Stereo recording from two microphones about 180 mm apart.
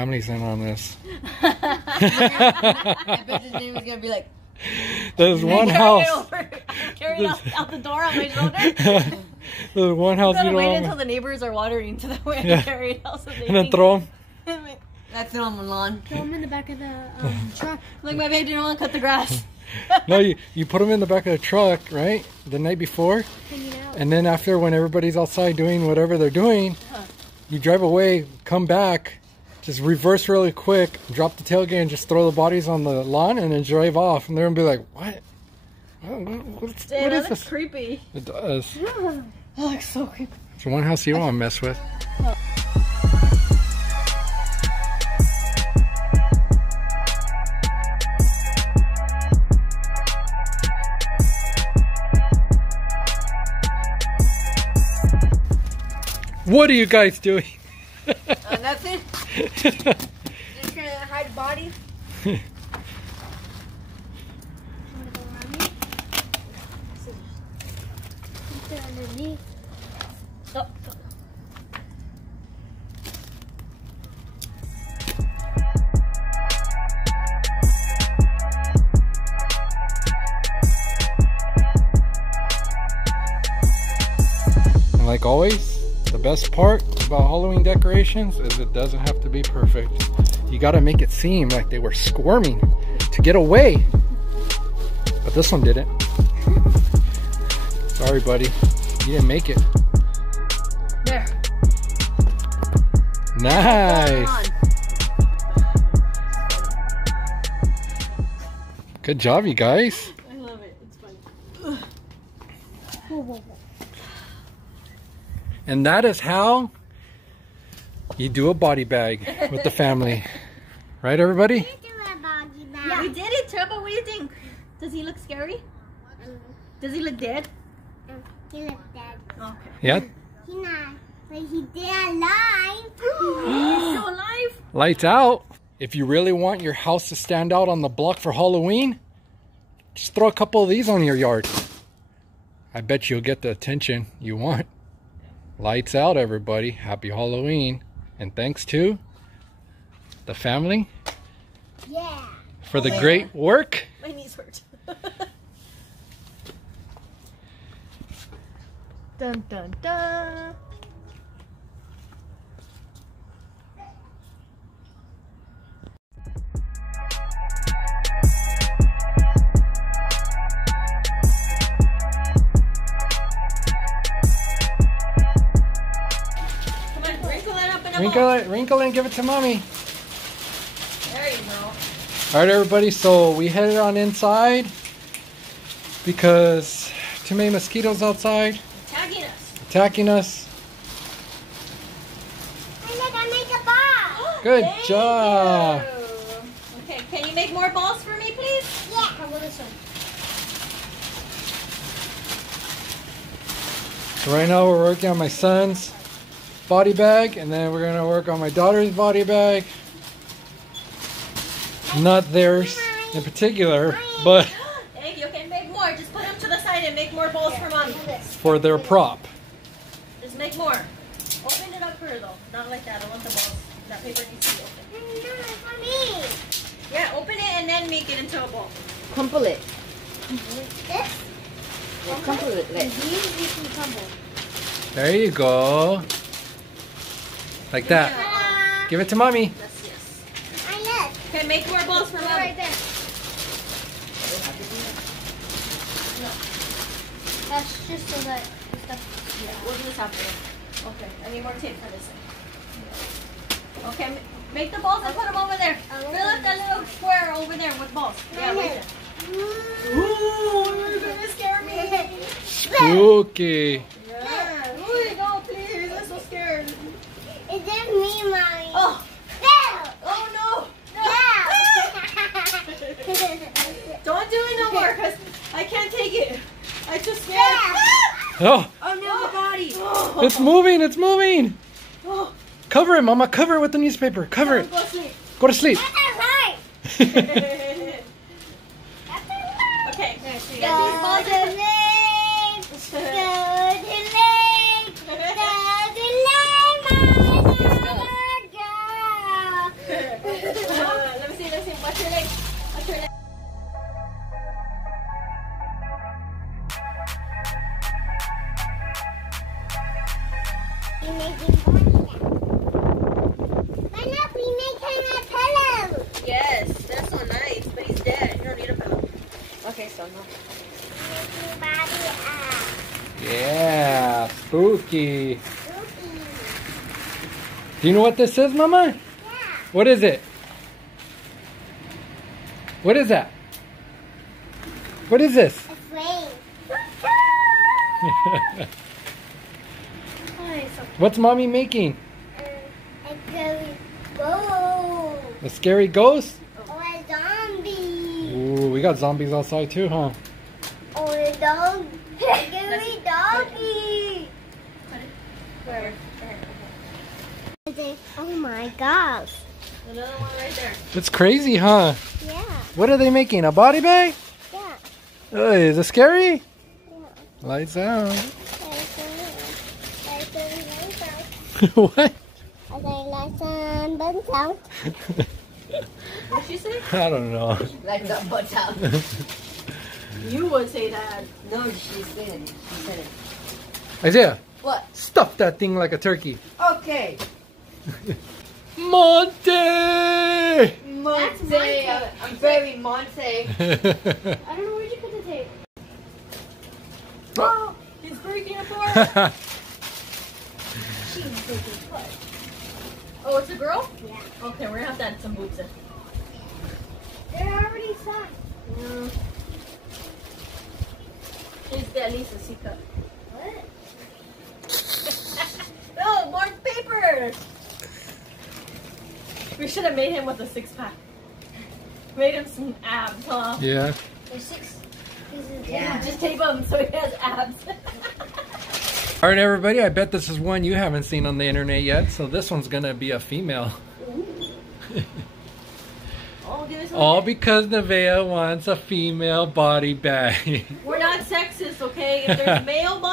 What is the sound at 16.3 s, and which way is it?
A woman's voice, 60° left (ahead or behind).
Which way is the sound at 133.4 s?
5° left (ahead or behind).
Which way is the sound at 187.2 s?
Centre (ahead or behind).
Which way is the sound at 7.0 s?
5° right (ahead or behind).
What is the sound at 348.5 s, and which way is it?
Speech, 5° left (ahead or behind).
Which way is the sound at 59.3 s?
5° left (ahead or behind).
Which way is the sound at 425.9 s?
10° right (ahead or behind).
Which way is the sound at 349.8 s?
10° left (ahead or behind).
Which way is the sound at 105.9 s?
Centre (ahead or behind).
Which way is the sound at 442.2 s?
10° left (ahead or behind).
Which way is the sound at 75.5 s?
Centre (ahead or behind).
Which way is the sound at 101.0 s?
Centre (ahead or behind).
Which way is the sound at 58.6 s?
5° right (ahead or behind).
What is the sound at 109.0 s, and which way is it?
Speech, 20° left (ahead or behind).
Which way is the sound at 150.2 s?
5° left (ahead or behind).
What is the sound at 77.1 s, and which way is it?
Music, centre (ahead or behind).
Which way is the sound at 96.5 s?
Centre (ahead or behind).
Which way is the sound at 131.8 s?
10° right (ahead or behind).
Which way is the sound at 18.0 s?
30° right (ahead or behind).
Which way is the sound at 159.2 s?
20° right (ahead or behind).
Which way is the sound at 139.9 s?
10° left (ahead or behind).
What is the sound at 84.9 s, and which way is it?
Music, 20° left (ahead or behind).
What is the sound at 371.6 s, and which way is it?
Speech, 30° left (ahead or behind).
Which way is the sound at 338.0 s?
5° left (ahead or behind).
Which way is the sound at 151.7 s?
15° left (ahead or behind).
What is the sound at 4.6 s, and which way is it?
Speech, 15° left (ahead or behind).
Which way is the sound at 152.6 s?
Centre (ahead or behind).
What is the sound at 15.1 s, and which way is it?
A woman's voice, 20° right (ahead or behind).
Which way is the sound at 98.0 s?
5° left (ahead or behind).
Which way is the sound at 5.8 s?
10° left (ahead or behind).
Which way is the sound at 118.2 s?
15° left (ahead or behind).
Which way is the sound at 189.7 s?
Centre (ahead or behind).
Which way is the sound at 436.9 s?
10° left (ahead or behind).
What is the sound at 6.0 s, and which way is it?
Speech, centre (ahead or behind).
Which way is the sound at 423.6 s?
20° left (ahead or behind).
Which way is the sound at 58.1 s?
5° left (ahead or behind).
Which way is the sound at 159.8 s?
20° right (ahead or behind).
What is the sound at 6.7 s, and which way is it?
Chuckle, 15° left (ahead or behind).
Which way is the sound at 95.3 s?
15° left (ahead or behind).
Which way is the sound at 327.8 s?
5° left (ahead or behind).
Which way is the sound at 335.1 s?
10° left (ahead or behind).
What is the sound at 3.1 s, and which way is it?
Speech, 20° left (ahead or behind).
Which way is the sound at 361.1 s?
15° left (ahead or behind).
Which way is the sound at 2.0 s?
20° left (ahead or behind).